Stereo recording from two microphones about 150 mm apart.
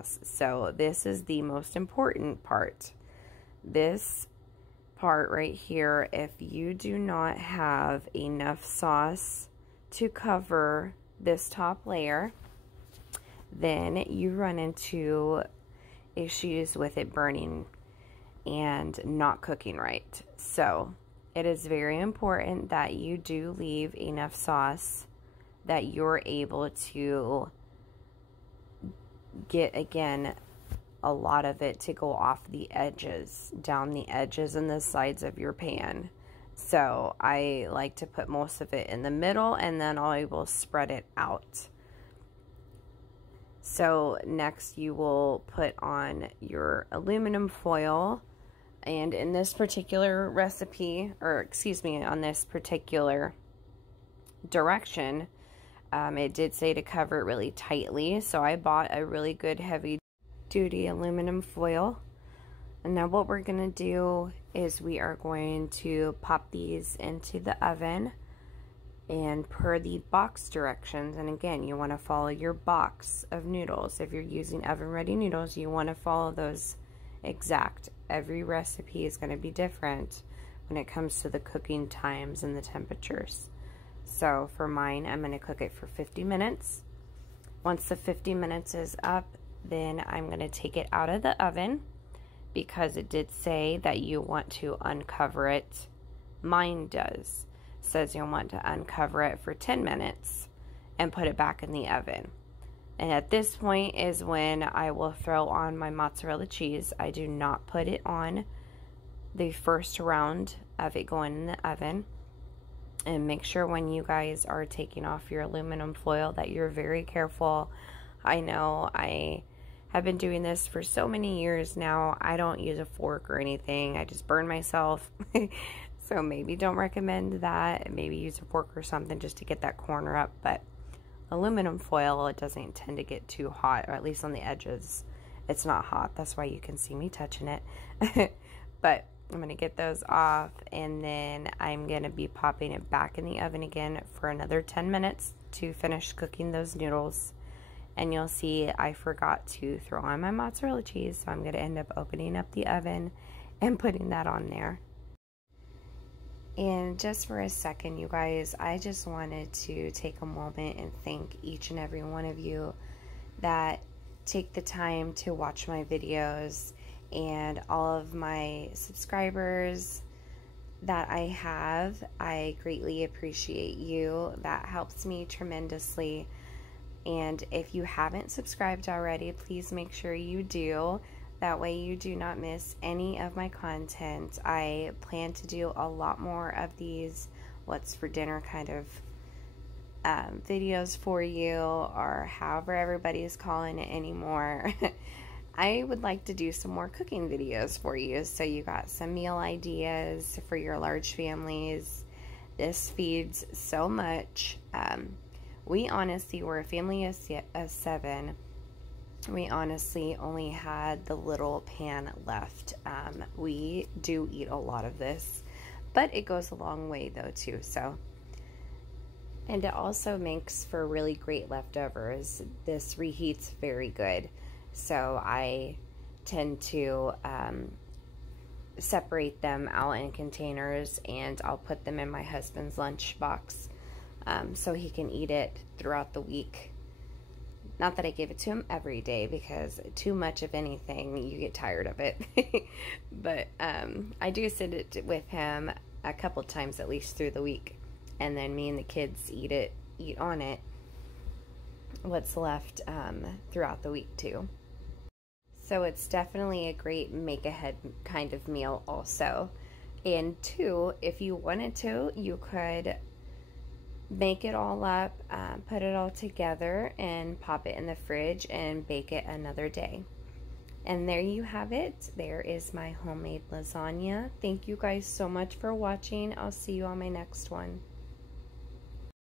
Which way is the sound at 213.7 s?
5° left (ahead or behind).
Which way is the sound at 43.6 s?
15° left (ahead or behind).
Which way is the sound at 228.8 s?
15° left (ahead or behind).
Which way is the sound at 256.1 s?
15° left (ahead or behind).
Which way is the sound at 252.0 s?
10° left (ahead or behind).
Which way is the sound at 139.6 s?
15° left (ahead or behind).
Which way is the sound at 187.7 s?
10° left (ahead or behind).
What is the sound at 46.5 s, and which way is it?
A woman's voice, 15° left (ahead or behind).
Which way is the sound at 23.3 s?
10° left (ahead or behind).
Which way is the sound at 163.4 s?
15° left (ahead or behind).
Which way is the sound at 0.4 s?
15° left (ahead or behind).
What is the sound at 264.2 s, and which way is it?
A woman's voice, 15° left (ahead or behind).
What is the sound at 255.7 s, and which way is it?
Speech, 15° left (ahead or behind).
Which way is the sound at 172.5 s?
65° left (ahead or behind).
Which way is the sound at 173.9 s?
15° left (ahead or behind).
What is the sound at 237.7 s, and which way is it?
A woman's voice, 15° left (ahead or behind).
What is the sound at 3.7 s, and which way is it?
Speech, 15° left (ahead or behind).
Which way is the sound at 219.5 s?
15° left (ahead or behind).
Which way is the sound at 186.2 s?
10° left (ahead or behind).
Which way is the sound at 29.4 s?
15° left (ahead or behind).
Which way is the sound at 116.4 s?
5° left (ahead or behind).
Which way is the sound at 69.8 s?
15° left (ahead or behind).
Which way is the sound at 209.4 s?
10° left (ahead or behind).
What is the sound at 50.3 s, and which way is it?
A woman's voice, 20° left (ahead or behind).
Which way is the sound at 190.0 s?
15° left (ahead or behind).